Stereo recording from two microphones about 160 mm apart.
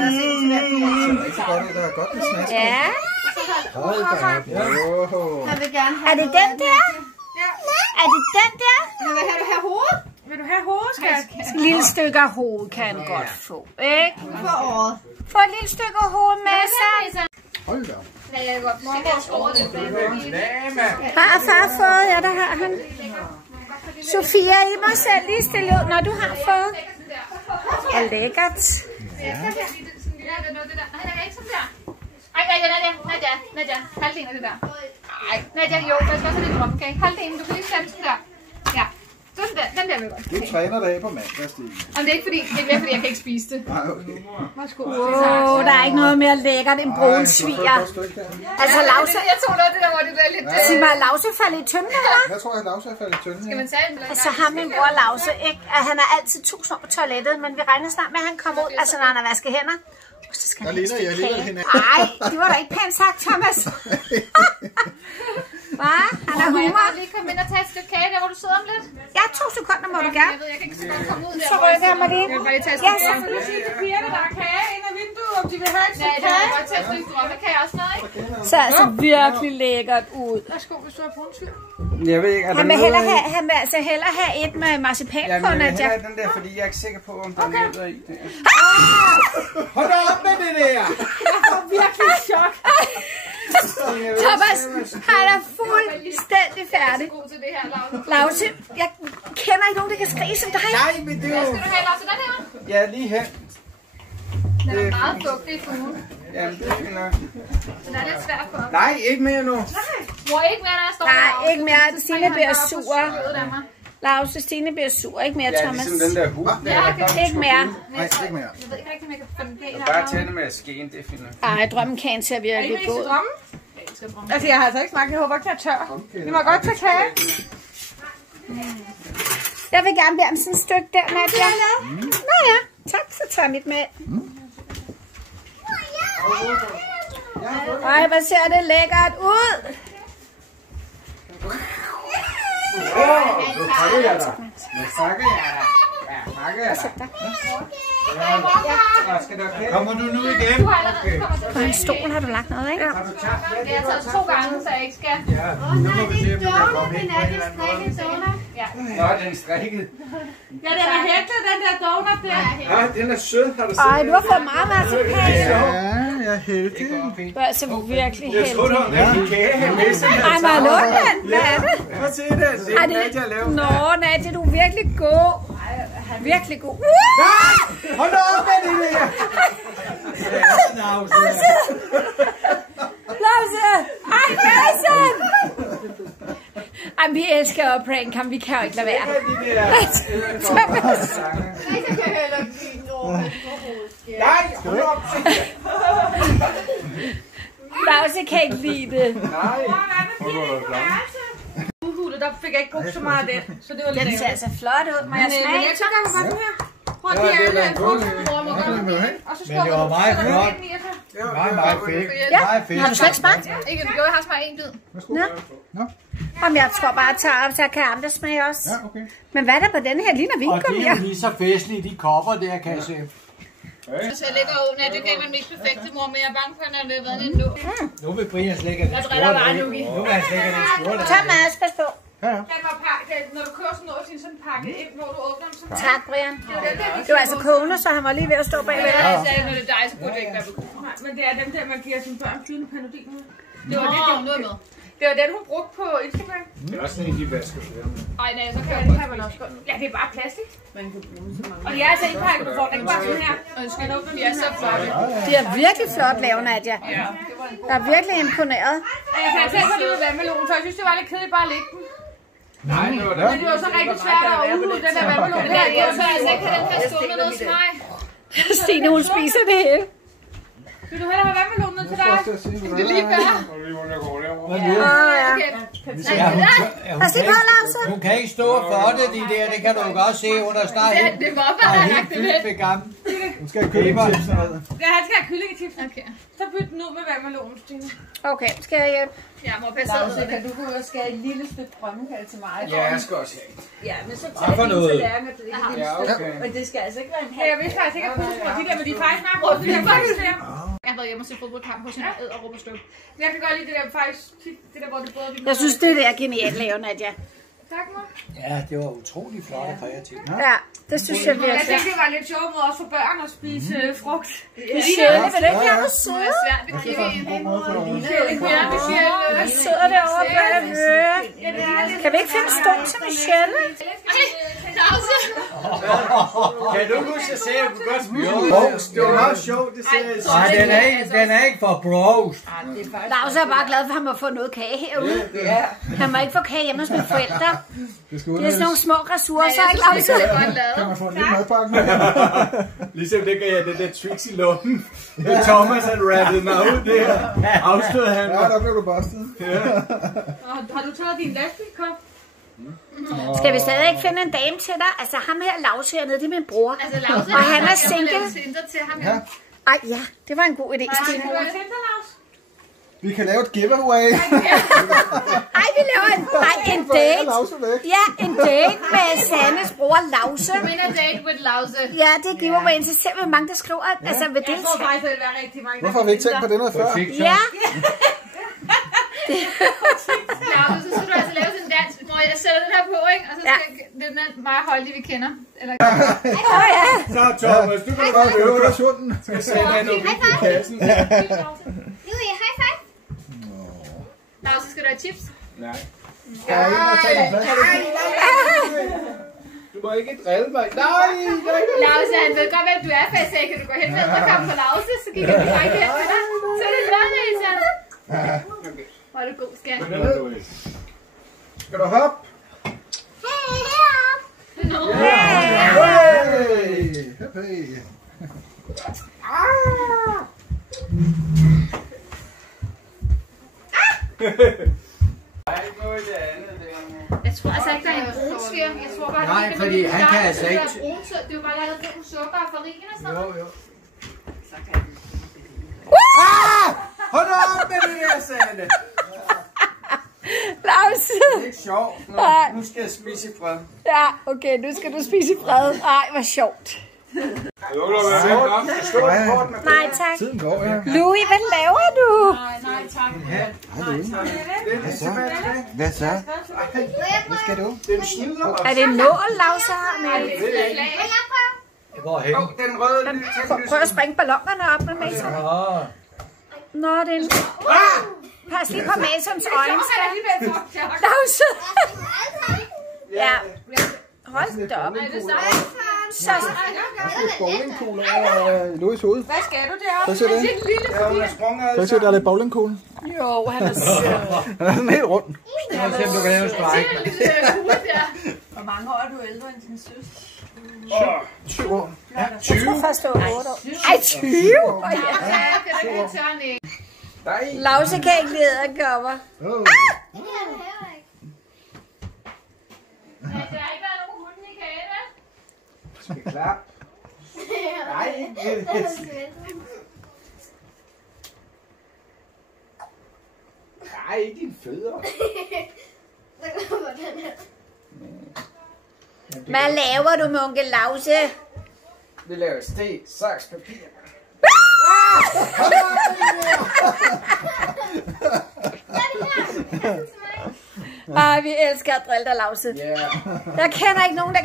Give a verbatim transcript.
Ja. Jeg vil gerne have. Er det den der? Ja. Er det den der? Vil du have hovedet? Vil du have hovedet, skat? Et lille stykke af hovedet kan han godt få, ikke? For året. Få et lille stykke af hovedet med sig. Hold da. Har far fået? Ja, der har han. Sofia, I må selv lige stille ud, når du har fået. Er lækkert. Ja. Ej, Nadia, Nadia, Nadia, Nadia, halvdelen af det der. Ej, Nadia, jo, der skal også have lidt drømmekage. Halvdelen, du kan lige klemme sådan der. Ja, sådan der, den der vil godt. Du træner dig af på mandag, Stine. Jamen, det er ikke fordi, det er ikke fordi, jeg kan ikke spise det. Nej, okay. Wow, der er ikke noget mere lækkert end brun sviger. Altså, Lause... Jeg tog noget af det der, hvor det bliver lidt... Sig mig, Lause faldet i tønden, eller? Jeg tror, at Lause er faldet i tønden. Skal man tage en? Altså, ham min bror Lause, ikke? Han er altid tusind år på toilettet, men vi regner snart med, at han kommer ud, altså når han har vasket hænder. Så skal jeg ligner, jeg ligner hende. Nej, det var da ikke pænt sagt, Thomas. Hvad? Han er humor. Jeg lige komme ind og tage et stykke kage, der hvor du sidder om lidt. Ja, to sekunder må du gerne. Jeg ved, jeg kan ikke så godt komme ud der. Så rykker jeg mig lige. Jeg vil bare lige tage et stykke kage. Jeg vil sige til pigerne, der er kage ind ad vinduet, om de vil have et stykke kage. Ja, jeg vil godt tage et stykke drømmekage også med, ikke? Så altså virkelig lækkert ud. Værsgo, hvis du har brunt fyr. Jeg ved ikke, er der noget... Have, han vil altså hellere have et med marcipan på, Nadia. Jeg vil hellere den der, fordi jeg er ikke sikker på, om der er nødder i det. Hold da op med det der! Jeg får virkelig chok. Thomas, han er fuldstændig færdig. Lause, jeg kender ikke nogen, der kan skrige som dig. Nej, men det er jo... Hvad skal du have, Lause? Den her? Ja, lige her. Den er meget fugtig i fugen. Jamen, det er nok. Den er lidt svær for mig. Nej, ikke mere nu. Mor, ikke mere, når jeg står der. Nej, ikke mere. Stine bliver sur. Lause, Stine bliver sur. Ikke mere, Thomas. Ja, ligesom den der hud. Ja, ikke mere. Nej, ikke mere. Jeg ved ikke rigtig, om jeg kan få den pæn. Bare tage det med skeen, det er fint. Ej, drømmekagen ser virkelig god. Er I mest drømme? Altså, jeg har altså ikke smagt. Jeg håber ikke, jeg er tør. Vi må godt tage kage. Jeg vil gerne bede om sådan et stykke der, Nadia. Nå ja, tak, så tager jeg mit med. Ej, hvor ser det lækkert ud. Åh, nu takker jeg dig. Nu takker jeg dig. Ja, takker jeg dig. Kommer du nu igen? På en stol har du lagt noget, ikke? Ja. Det har taget to gange, så jeg ikke skal. Ja, nu må vi se, om jeg kommer ind på en eller anden måde. Nå, den er strikket. Ja, den er hæklet, den der donut der. Ja, den er sød, har du set. Ej, du har fået meget marcipan. Ja, jeg er heldig. Du er altså virkelig heldig. Jeg tror, du har rigtig kage med sig. Ej, Marlund, hvad er det? Prøv at se det. Det er Nadia lavet. Nå, Nadia, du er virkelig god. Virkelig god. Hold op med det der. Lause. Lause. Ej, Madsen. Ej, vi elsker at prank ham. Vi kan jo ikke lade være. Nej, hold op. Lause kan ikke lide det. Nej. Der fik jeg ikke brugt så meget af det, så det var lidt. Den ser altså flot ud. Må jeg smage? Men jeg tager den bare her. Prøv at give alle en frugt. Og så skubber du meget flot. Meget, meget fedt. Meget fedt. Har du slet ikke smagt? Ikke, jo, jeg har smagt en bid. Nå. Nå. Om jeg tror bare, at tage op, så kan andre smage også. Ja, okay. Men hvad er der på denne her? Ligner vingummi. Og det er lige så festlige, de kopper der, kan jeg se. Det ser lækker ud. Nej, det gav man ikke perfekte, mor, men jeg er bange for, at han har løbet den nu. Nu vil Brian slække den skjorte. Jeg drætter bare nu. Nu vil han slække den skjorte. Thomas, pas på. Ja, ja. Den var pakket, når du kører sådan noget, så sådan pakket ind, hvor du åbner dem. Så tak, Brian. Det var altså kogende, så han var lige ved at stå bagved. Ja, jeg sagde, når det er dig, så burde det ikke være på kogende. Men det er dem der, man giver sine børn flydende Panodil med. Det var det, det var noget med. Det var den, hun brugte på Instagram. Det er også sådan en, de vasker flere med. Ej, nej, så kan, ja, det kan man også godt. Ja, det er bare plastik. Man kan bruge så mange. Og de er altså ikke pakket på folk, det er bare sådan her. De er så flotte. De er virkelig flot lavet, Nadia. Ja. Jeg er virkelig imponeret. Jeg kan tænke på det med vandmelonen, for jeg synes, det var lidt kedeligt bare at lægge den. Nej, det var det. Men det var så rigtig svært at udlude den der vandmelon her. Jeg så altså ikke have den fast stående noget til mig. Stine, hun spiser det hele. Vil du hellere have vandmelon til dig? Det er lige færd. Ja. Okay. Hun kan ikke stå for det, de der. Det kan du godt se. Hun er snart helt, det var bare helt fyldt med gammel. Hun skal have kyllingetips. Ja, han skal have kyllingetips. Okay. Så byt den ud med vandmelon, Stine. Okay, skal jeg hjælpe? Ja, må passe ud. Kan du gå ud og skære et lille stykke brømmekald til mig? Ja, jeg skal også have. Ja, men så tager jeg din tallerken og det er ja, okay. Men det skal altså ikke være en halv. Ja, jeg vidste faktisk ikke, at pusse de der, men de er faktisk nok råd. Det er faktisk der. Jeg har været hjemme og set fodboldkamp hos hende og æd og råb og støv. Jeg kan godt lide det der faktisk, det der, hvor det både... Jeg synes, det er genialt lavet, Nadia. Tak, mor. Ja, det var utrolig flot og kreativt. Ja, det synes jeg virkelig. Jeg tænkte, det var lidt sjovt måde også for børn at spise mm. frugt. Det er sjældent, men det kan du søde. Det er svært ved kiwien. Jeg sidder derovre og bør høre. Kan vi ikke finde stol til Michelle? Kan du huske, at jeg sagde, at du godt spise brost? Det var meget sjovt, det ser jeg. Nej, den er ikke for brost. Lars er bare glad for, at han må få noget kage herude. Han må ikke få kage hjemme hos mine forældre. Det, det er sådan nogle små ressourcer, ikke Lars? Kan man få en lille madpakke med? Ligesom det gav jeg den der tricks i lommen. Ja. Thomas han rappede mig ud der. Afstod han. Ja, der blev du bustet. Ja. Har du taget din lastbilkop? Mm. Skal vi stadig ikke finde en dame til dig? Altså ham her, Lars hernede, det er min bror. Altså Lars, og han er single. Til ham, ja. Ej ja, det var en god idé, Stine. Vi kan lave et giveaway. Ej, vi laver en, ej, en date. Ja, en date med Sannes bror Lause. Win a date with Lause. Ja, det er giveawayen. Så ser vi, hvor mange der skriver. Ja. Altså, vil det jeg tror faktisk, det vil være rigtig mange. Hvorfor har vi ikke tænkt på det noget før? Ja. Ja, så skal du altså lave sådan en dans. Mor, jeg sætter den her på, ikke? Og så skal ja. Den er meget holdig, vi kender. Eller... Åh, ja. Så, Thomas, du kan godt øve dig sådan. Skal sætte dig noget vildt i kassen. Jo, ja, high five. Lars, skal du have chips? Nej. Nej, nej, nej. Du må ikke drille mig. Nej, nej. Lars, han ved godt, hvem du er, for jeg sagde, kan du gå hen med og komme på Lars, så gik jeg direkte hen med dig. Så er det lørdag, Sanne. Hvor er du god, skat. Skal du hoppe? Nå. Hey. Jeg tror altså ikke, der er en brunskyr. Jeg tror bare, nej, fordi han kan altså ikke... Det er jo bare lavet på sukker og farin og sådan noget. Jo, jo. Så kan han... Ah! Hold op med det der, Sanne! Lars! Det er ikke sjovt. Nu, nu skal jeg spise i fred. Ja, okay, nu skal du spise i fred. Ej, hvor sjovt. Nej tak. Tiden går, ja. Louis, hvad laver du? Nej, nej tak. Hvad så? Hvad skal du? Er det en nål, Lars har? Nej, det er et slag. Jeg går hen. Prøv at springe ballongerne op med Mason. Nå, det er en... Pas lige på Masons øjne. Lars. Ja. Hold da op. Så bowlingkugle over Louis hoved. Hvad skal du deroppe? Så ser det. Så ser der lidt bowlingkugle. Jo, han er sød. Han er sådan helt rundt. Jeg ser, du kan lave en stræk. Hvor mange år er du ældre end din søster? tyve år. tyve. Jeg tror først, det var otte år. Ej, tyve? Nej. Lause kan ikke lide æderkopper. Ah! Skal vi klappe? Nej, nej, ikke dine fødder. Hvad laver du med onkel Lause? Vi laver sten, saks, papir. Ej, vi elsker at drille dig, Lause. Jeg kender ikke nogen, der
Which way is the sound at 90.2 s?
35° left (ahead or behind).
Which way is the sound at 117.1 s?
5° right (ahead or behind).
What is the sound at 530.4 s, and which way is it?
A woman's voice, 5° right (ahead or behind).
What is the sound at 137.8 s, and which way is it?
A woman's voice, 25° left (ahead or behind).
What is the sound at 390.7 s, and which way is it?
Speech, 55° right (ahead or behind).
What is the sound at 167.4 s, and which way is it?
Speech, centre (ahead or behind).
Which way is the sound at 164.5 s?
Centre (ahead or behind).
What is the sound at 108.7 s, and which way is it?
A woman's voice, 10° left (ahead or behind).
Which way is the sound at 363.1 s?
55° right (ahead or behind).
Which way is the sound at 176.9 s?
Centre (ahead or behind).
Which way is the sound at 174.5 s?
10° left (ahead or behind).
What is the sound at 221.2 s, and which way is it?
A woman's voice, 25° left (ahead or behind).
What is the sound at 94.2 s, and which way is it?
A woman's voice, 5° right (ahead or behind).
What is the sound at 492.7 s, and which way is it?
Speech, 20° right (ahead or behind).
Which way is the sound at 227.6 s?
5° right (ahead or behind).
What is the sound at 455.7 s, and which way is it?
Speech, centre (ahead or behind).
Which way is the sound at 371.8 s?
25° left (ahead or behind).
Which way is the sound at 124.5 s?
25° right (ahead or behind).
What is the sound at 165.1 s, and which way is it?
Speech, 15° right (ahead or behind).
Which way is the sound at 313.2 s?
15° right (ahead or behind).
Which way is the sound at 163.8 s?
10° left (ahead or behind).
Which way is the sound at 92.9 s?
5° right (ahead or behind).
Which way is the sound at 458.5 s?
10° left (ahead or behind).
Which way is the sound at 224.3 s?
90° left.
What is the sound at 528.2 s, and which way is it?
Cough, 60° right (ahead or behind).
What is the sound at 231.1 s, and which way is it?
Speech, 5° right (ahead or behind).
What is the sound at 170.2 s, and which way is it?
Speech, centre (ahead or behind).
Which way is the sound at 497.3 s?
Centre (ahead or behind).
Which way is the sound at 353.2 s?
5° left (ahead or behind).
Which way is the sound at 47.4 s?
10° left (ahead or behind).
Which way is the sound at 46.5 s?
20° left (ahead or behind).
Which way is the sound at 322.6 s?
15° right (ahead or behind).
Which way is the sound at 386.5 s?
10° right (ahead or behind).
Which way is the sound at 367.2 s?
15° left (ahead or behind).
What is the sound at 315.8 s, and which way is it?
A woman's voice, 25° left (ahead or behind).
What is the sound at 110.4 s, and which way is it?
A woman's voice, 25° left (ahead or behind).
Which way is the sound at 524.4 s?
Centre (ahead or behind).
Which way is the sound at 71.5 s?
40° left (ahead or behind).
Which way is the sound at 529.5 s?
5° right (ahead or behind).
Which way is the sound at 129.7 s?
10° left (ahead or behind).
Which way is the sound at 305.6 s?
15° left (ahead or behind).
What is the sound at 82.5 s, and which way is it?
Speech, 15° left (ahead or behind).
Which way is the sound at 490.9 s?
10° right (ahead or behind).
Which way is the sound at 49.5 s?
20° right (ahead or behind).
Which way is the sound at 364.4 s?
10° right (ahead or behind).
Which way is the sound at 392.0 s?
50° right (ahead or behind).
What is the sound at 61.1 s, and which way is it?
A woman's voice, 10° left (ahead or behind).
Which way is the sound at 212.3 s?
25° left (ahead or behind).